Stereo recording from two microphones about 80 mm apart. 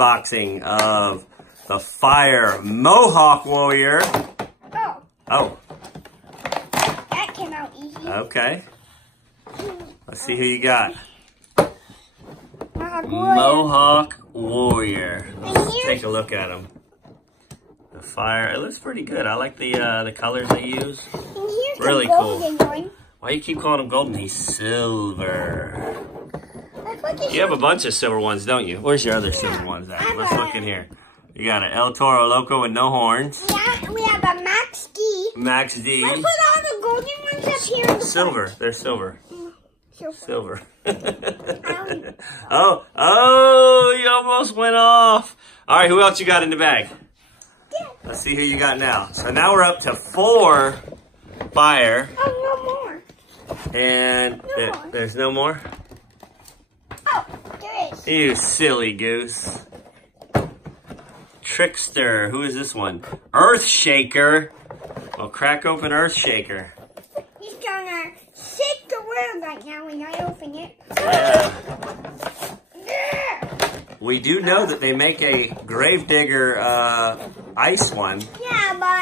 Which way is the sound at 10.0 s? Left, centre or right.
Left.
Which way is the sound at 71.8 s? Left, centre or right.
Left.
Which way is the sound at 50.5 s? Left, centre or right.
Centre.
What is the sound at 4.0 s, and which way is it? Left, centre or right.
Thunk, centre.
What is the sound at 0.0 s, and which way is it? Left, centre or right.
Speech, left.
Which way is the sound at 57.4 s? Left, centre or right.
Left.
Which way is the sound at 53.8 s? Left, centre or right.
Left.